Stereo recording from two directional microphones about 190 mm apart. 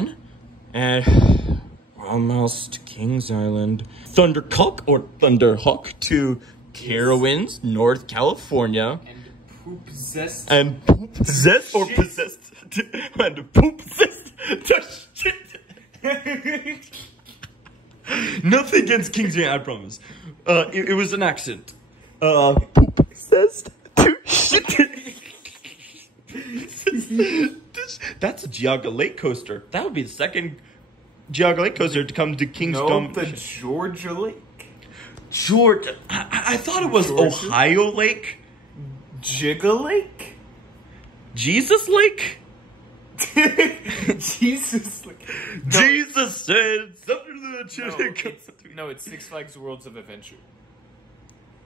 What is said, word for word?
And we're almost Kings Island. Thundercock or Thunderhawk to Carowinds, North California. And poop-zest. And poop-zest or possessed. And poop-zest to shit. Nothing against Kings Island, I promise. Uh, it, it was an accent. Uh, poop-zest to shit. That's a Geauga Lake coaster. That would be the second Geauga Lake coaster to come to Kingdom. No, the Georgia Lake. Georgia. I, I thought it was Georgia? Ohio Lake. Jigga Lake? Jesus Lake? Jesus Lake. No. Jesus said something to the children. No, it's, no, it's Six Flags Worlds of Adventure.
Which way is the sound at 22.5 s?
25° left (ahead or behind).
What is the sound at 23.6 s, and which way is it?
Throat clearing, 40° left (ahead or behind).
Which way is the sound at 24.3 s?
35° left (ahead or behind).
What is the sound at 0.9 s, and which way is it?
Speech, 25° right (ahead or behind).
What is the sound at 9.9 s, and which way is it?
Speech, 50° right (ahead or behind).